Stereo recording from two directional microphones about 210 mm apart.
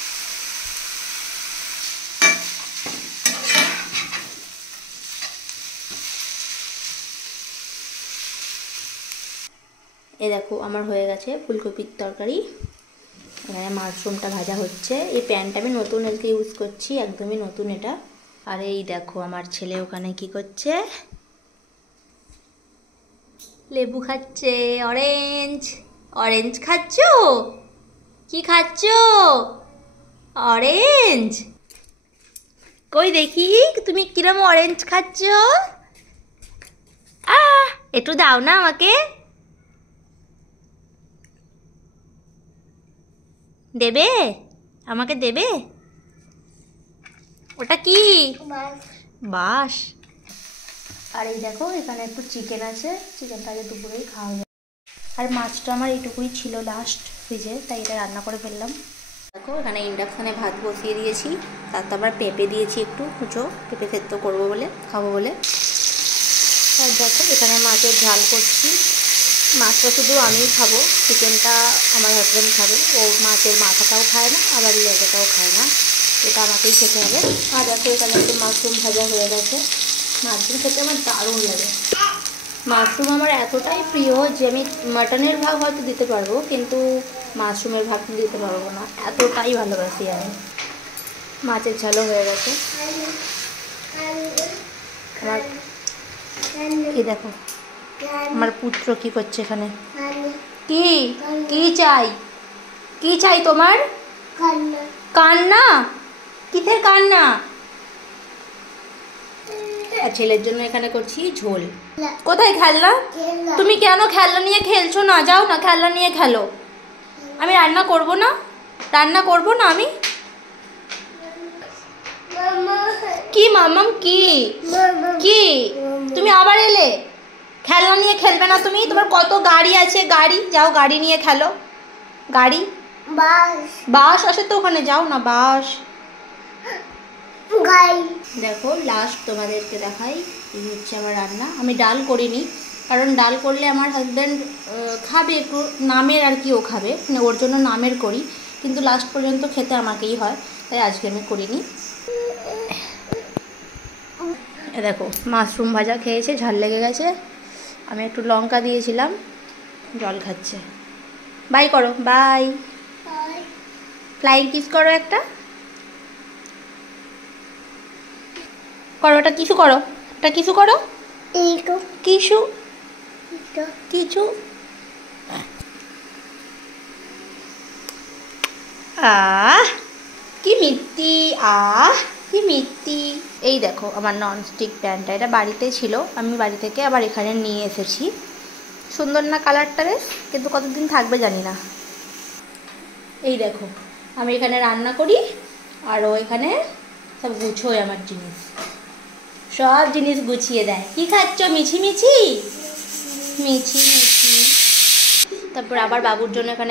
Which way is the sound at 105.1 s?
10° right (ahead or behind).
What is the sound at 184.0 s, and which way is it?
A woman's voice, centre (ahead or behind).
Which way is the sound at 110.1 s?
20° left (ahead or behind).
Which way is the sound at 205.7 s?
Centre (ahead or behind).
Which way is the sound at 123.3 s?
25° right (ahead or behind).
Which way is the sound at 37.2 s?
5° right (ahead or behind).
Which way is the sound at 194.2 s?
20° right (ahead or behind).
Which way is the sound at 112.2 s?
10° left (ahead or behind).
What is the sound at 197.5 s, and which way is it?
A woman's voice, 25° right (ahead or behind).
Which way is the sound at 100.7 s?
10° right (ahead or behind).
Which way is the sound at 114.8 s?
Centre (ahead or behind).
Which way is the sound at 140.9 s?
30° left (ahead or behind).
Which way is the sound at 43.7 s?
5° right (ahead or behind).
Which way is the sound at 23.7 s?
10° right (ahead or behind).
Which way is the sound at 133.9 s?
15° right (ahead or behind).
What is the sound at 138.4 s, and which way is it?
Speech, 35° left (ahead or behind).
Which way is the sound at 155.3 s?
10° right (ahead or behind).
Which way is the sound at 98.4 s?
Centre (ahead or behind).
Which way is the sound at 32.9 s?
5° right (ahead or behind).